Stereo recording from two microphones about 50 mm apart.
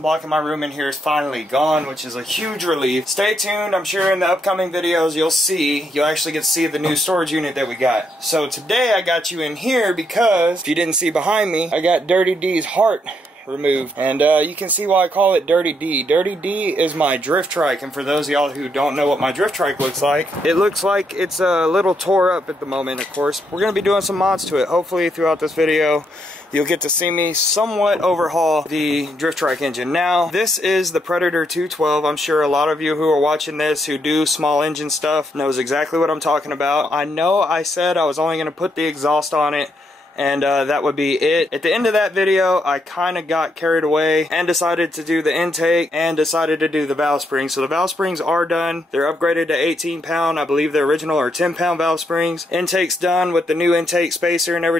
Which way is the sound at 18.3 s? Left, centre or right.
Centre.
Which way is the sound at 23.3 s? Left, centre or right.
Centre.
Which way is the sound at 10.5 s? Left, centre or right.
Centre.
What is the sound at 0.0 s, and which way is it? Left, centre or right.
Speech, centre.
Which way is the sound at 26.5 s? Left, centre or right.
Centre.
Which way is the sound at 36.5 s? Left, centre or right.
Centre.